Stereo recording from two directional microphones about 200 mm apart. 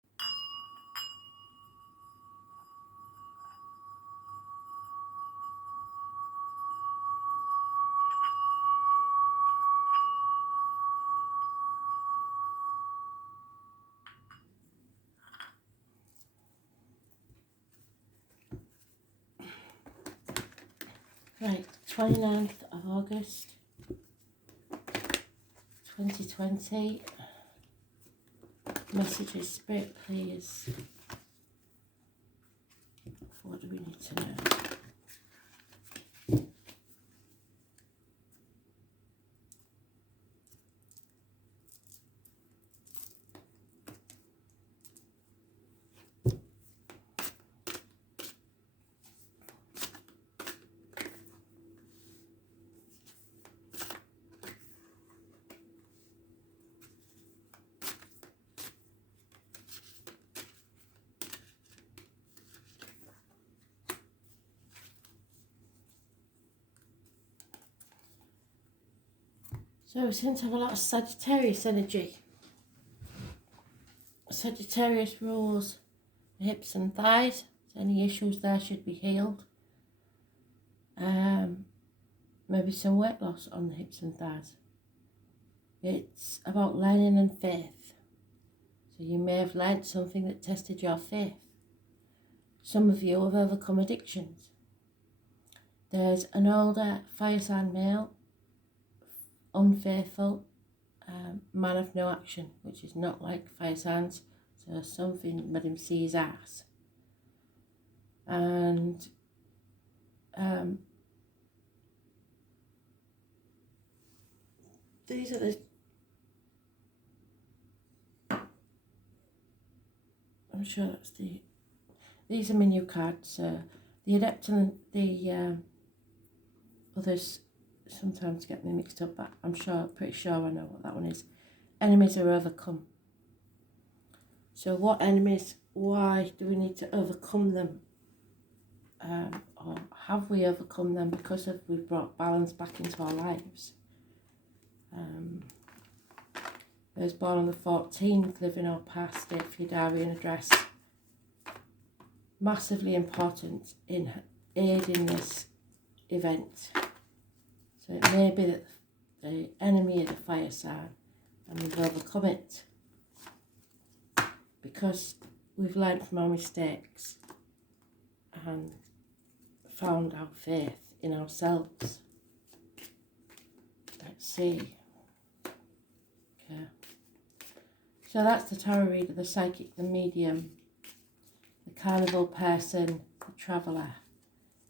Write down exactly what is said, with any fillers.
Right, twenty-ninth of August, twenty twenty. Messages, Spirit, please. What do we need to know? So we seem to have a lot of Sagittarius energy. Sagittarius rules the hips and thighs. So any issues there should be healed. Um, maybe some weight loss on the hips and thighs. It's about learning and faith. So you may have learned something that tested your faith. Some of you have overcome addictions. There's an older fire sign male, unfaithful, um, man of no action, which is not like fire signs, so something made him see his ass. And um, these are the I'm sure that's the these are my new cards. Uh, the adept and the uh, others sometimes get me mixed up, but I'm sure, pretty sure I know what that one is. Enemies are overcome. So what enemies, why do we need to overcome them? Um, or have we overcome them because of we've brought balance back into our lives? Um, those born on the fourteenth, living or past, date for your diary and address. Massively important in aiding this event. So it may be that the enemy is a fire sign and we've overcome it because we've learned from our mistakes and found our faith in ourselves. Let's see. Okay. So that's the tarot reader, the psychic, the medium, the carnival person, the traveller,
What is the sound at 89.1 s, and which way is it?
Speech, 25° right (ahead or behind).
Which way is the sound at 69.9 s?
25° right (ahead or behind).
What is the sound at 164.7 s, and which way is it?
Speech, 25° right (ahead or behind).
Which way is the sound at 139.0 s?
20° right (ahead or behind).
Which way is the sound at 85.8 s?
20° right (ahead or behind).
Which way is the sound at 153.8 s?
25° right (ahead or behind).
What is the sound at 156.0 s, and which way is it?
Speech, 25° right (ahead or behind).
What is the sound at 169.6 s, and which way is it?
Speech, 30° right (ahead or behind).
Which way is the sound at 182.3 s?
20° right (ahead or behind).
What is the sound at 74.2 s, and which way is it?
Speech, 30° right (ahead or behind).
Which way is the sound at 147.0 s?
25° right (ahead or behind).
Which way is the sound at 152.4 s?
25° right (ahead or behind).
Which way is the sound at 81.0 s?
25° right (ahead or behind).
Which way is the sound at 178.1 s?
20° right (ahead or behind).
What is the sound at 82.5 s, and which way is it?
Speech, 25° right (ahead or behind).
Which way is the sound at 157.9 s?
25° right (ahead or behind).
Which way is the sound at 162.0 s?
25° right (ahead or behind).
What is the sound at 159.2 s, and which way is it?
Speech, 25° right (ahead or behind).